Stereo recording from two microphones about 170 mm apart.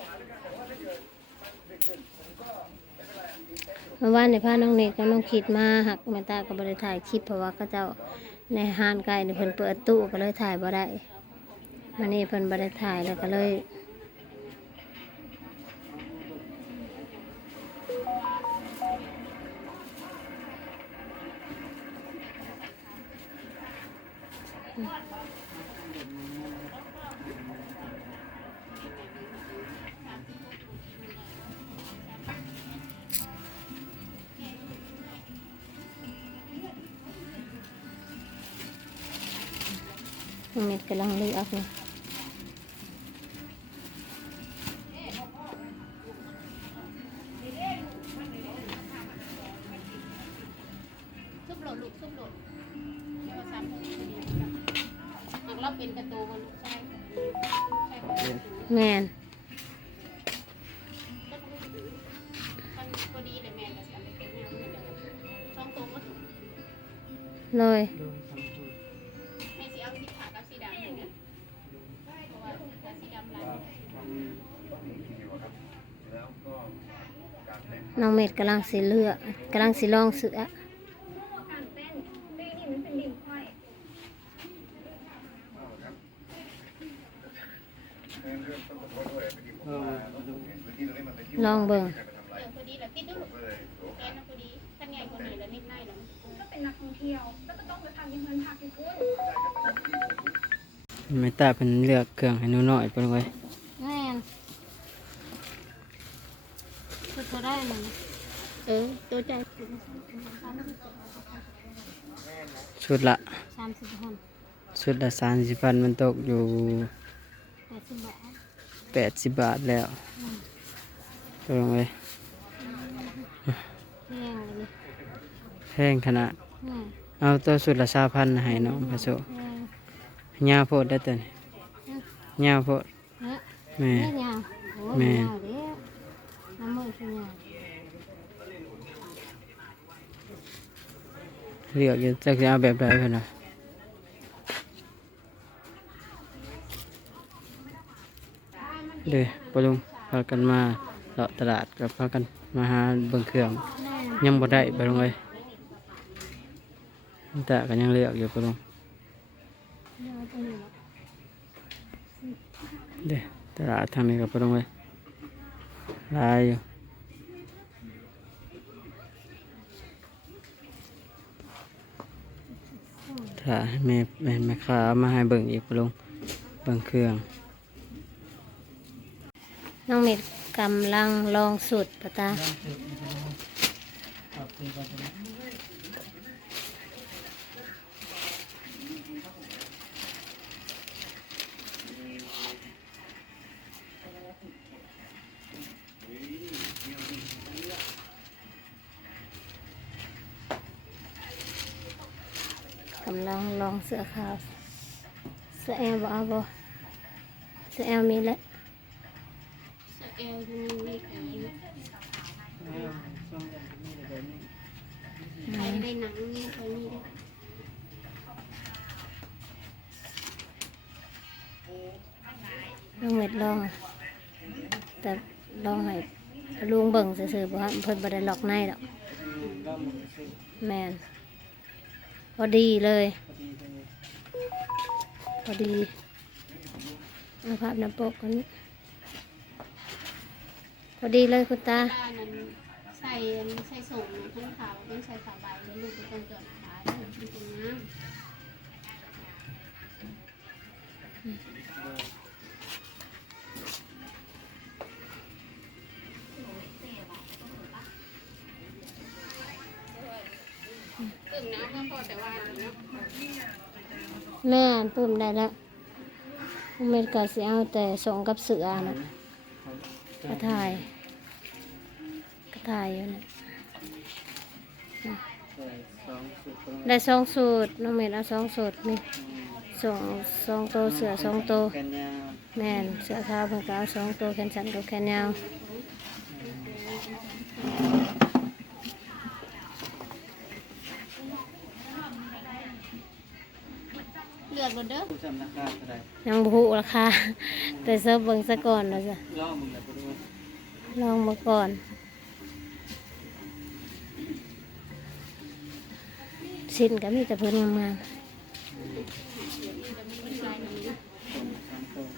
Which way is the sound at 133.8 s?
5° right (ahead or behind).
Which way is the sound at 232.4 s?
5° right (ahead or behind).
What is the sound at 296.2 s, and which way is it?
Speech, 5° right (ahead or behind).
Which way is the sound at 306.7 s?
10° right (ahead or behind).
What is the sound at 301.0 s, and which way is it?
Speech, 5° left (ahead or behind).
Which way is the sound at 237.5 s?
5° left (ahead or behind).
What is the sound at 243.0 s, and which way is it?
Speech, 70° right (ahead or behind).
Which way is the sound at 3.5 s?
5° left (ahead or behind).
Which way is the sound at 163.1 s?
10° right (ahead or behind).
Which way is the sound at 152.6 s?
15° right (ahead or behind).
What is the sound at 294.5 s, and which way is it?
A woman's voice, 35° right (ahead or behind).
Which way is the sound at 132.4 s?
5° right (ahead or behind).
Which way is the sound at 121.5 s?
5° right (ahead or behind).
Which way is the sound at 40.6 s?
20° right (ahead or behind).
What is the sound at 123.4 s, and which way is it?
Speech, 5° right (ahead or behind).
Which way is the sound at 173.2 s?
15° right (ahead or behind).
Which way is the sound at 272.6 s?
5° right (ahead or behind).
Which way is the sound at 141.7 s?
10° right (ahead or behind).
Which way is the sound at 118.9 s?
15° right (ahead or behind).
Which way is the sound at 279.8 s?
5° right (ahead or behind).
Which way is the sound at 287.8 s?
15° right (ahead or behind).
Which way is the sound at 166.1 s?
15° right (ahead or behind).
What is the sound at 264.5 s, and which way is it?
A child's voice, 25° right (ahead or behind).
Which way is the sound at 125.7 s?
10° right (ahead or behind).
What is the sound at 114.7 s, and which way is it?
Speech, 15° right (ahead or behind).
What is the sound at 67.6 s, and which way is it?
A woman's voice, 15° right (ahead or behind).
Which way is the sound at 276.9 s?
5° right (ahead or behind).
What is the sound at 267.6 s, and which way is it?
A woman's voice, 25° right (ahead or behind).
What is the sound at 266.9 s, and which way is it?
A child's voice, 30° right (ahead or behind).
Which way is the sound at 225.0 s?
5° right (ahead or behind).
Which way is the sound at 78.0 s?
15° right (ahead or behind).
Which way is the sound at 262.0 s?
20° right (ahead or behind).